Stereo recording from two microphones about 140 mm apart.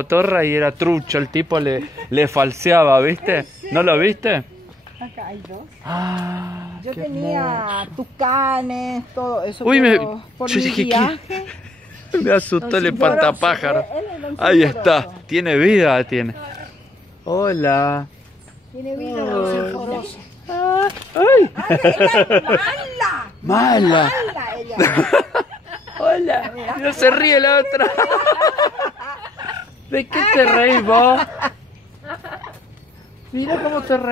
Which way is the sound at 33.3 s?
25° left (ahead or behind).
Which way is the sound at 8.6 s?
Centre (ahead or behind).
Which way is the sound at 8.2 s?
25° right (ahead or behind).